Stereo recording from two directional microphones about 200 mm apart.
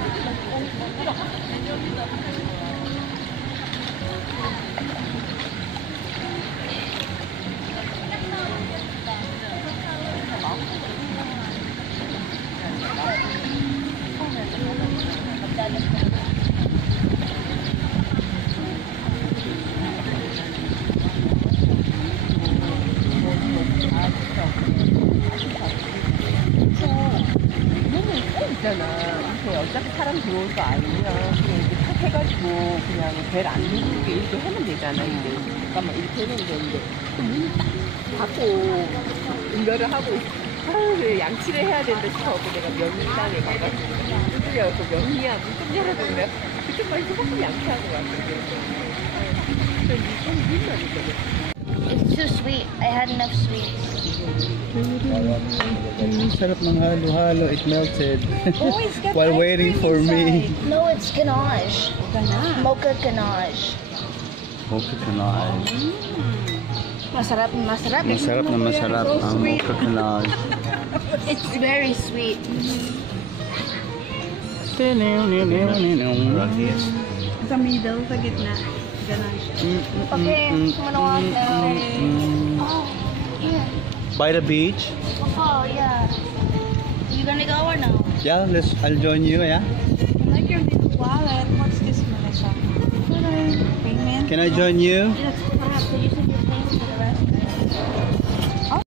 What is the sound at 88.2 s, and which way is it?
Speech, 45° left (ahead or behind).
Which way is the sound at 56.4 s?
45° left (ahead or behind).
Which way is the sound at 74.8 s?
35° right (ahead or behind).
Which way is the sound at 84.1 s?
15° left (ahead or behind).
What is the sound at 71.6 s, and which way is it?
A woman's voice, 45° left (ahead or behind).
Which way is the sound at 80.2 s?
15° right (ahead or behind).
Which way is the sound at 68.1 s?
45° left (ahead or behind).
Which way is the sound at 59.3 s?
45° left (ahead or behind).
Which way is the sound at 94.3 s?
35° left (ahead or behind).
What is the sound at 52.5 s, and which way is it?
Speech, 45° right (ahead or behind).